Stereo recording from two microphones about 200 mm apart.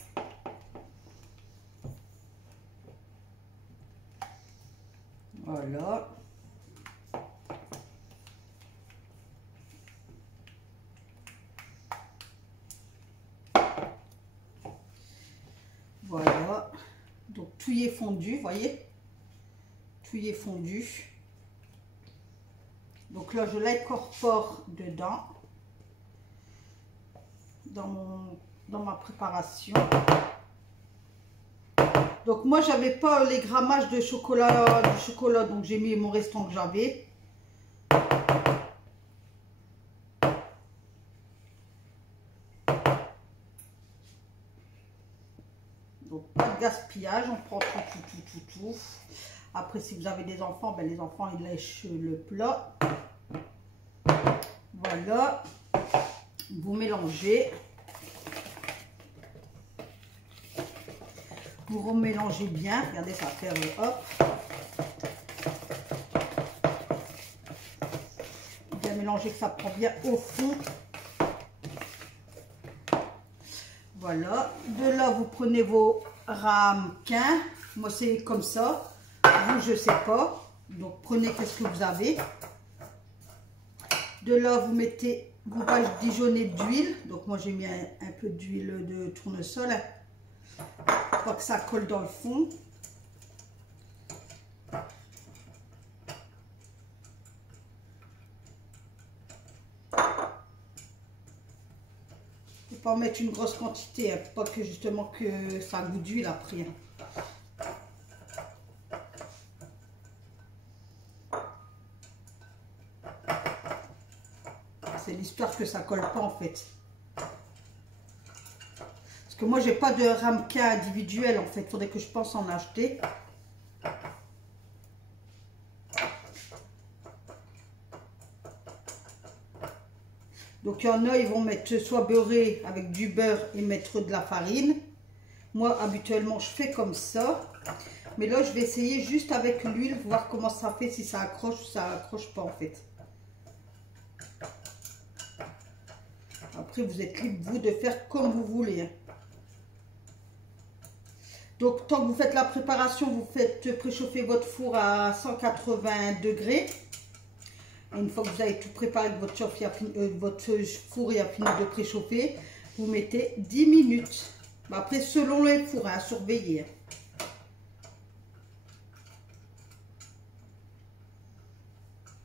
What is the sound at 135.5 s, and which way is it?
A man's voice, 10° right (ahead or behind).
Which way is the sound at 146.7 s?
15° right (ahead or behind).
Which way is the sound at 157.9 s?
15° right (ahead or behind).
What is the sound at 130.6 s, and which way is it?
A man's voice, 10° right (ahead or behind).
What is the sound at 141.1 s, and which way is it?
Speech, 20° right (ahead or behind).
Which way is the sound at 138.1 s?
15° right (ahead or behind).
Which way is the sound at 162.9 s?
10° right (ahead or behind).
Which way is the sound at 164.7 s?
10° right (ahead or behind).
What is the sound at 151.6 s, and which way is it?
Speech, 20° right (ahead or behind).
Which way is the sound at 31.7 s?
5° right (ahead or behind).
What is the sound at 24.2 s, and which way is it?
Speech, 5° right (ahead or behind).